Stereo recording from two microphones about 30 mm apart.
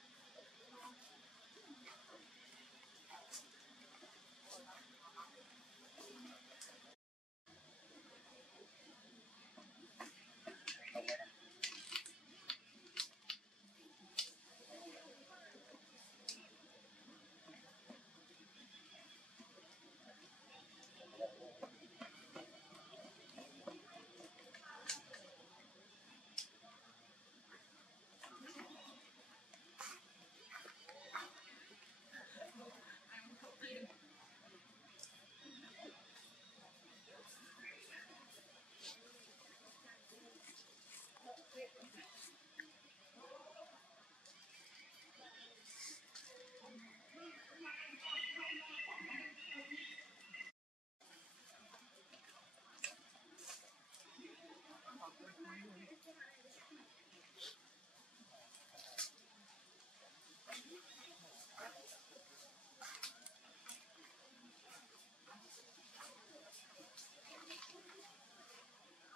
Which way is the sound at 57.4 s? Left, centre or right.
Centre.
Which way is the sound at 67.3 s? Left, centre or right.
Left.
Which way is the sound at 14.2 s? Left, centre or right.
Left.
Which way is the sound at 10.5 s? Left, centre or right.
Left.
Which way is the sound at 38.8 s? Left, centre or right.
Left.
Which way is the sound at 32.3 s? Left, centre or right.
Left.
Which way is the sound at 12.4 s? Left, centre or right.
Centre.